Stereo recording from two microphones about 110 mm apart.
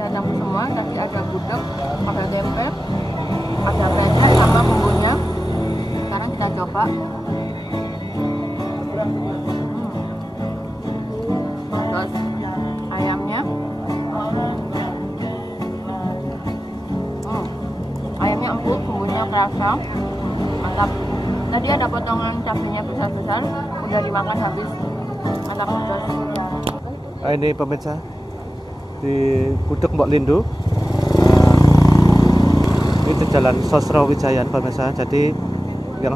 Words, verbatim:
Enak semua, tadi ada gudeg, ada tempe, ada krecek sama bumbunya. Sekarang kita coba. Terus ayamnya. Hmm. Ayamnya empuk, bumbunya kerasa, mantap. Tadi ada potongan cabenya besar-besar, udah dimakan habis, mantap pedas. Ah, ini pemirsa di gudeg Mbok Lindu. Uh, ini di Jalan Sosrawijayan pemirsa. Jadi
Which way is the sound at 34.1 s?
30° right (ahead or behind).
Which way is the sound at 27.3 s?
40° right (ahead or behind).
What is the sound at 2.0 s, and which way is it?
Music, 35° left (ahead or behind).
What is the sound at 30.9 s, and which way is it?
Vehicle, 35° left (ahead or behind).